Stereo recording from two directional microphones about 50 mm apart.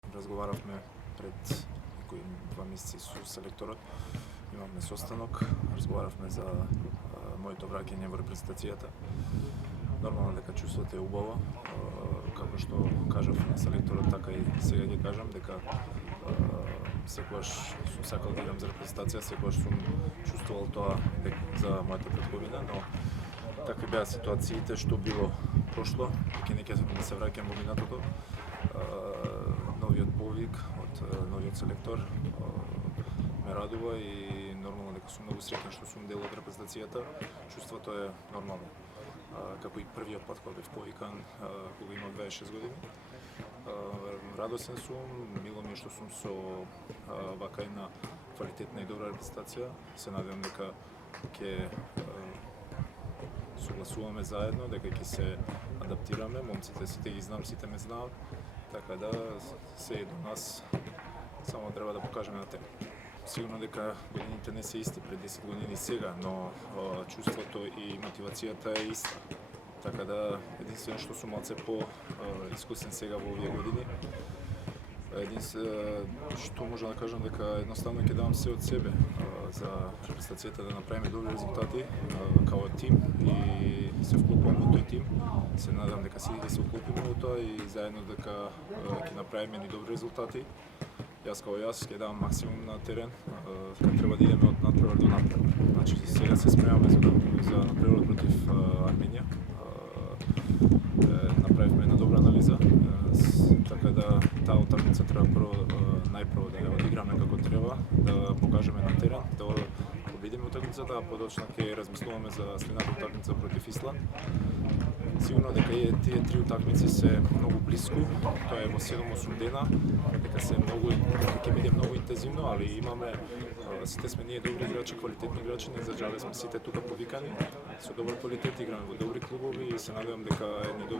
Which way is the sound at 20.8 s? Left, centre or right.
Right.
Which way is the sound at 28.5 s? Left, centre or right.
Right.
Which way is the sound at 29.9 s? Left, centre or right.
Centre.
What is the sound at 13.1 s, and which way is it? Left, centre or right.
Speech, centre.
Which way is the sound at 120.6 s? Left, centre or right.
Right.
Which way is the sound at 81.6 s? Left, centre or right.
Centre.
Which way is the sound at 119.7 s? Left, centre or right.
Right.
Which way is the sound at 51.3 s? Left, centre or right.
Centre.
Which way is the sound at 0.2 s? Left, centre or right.
Centre.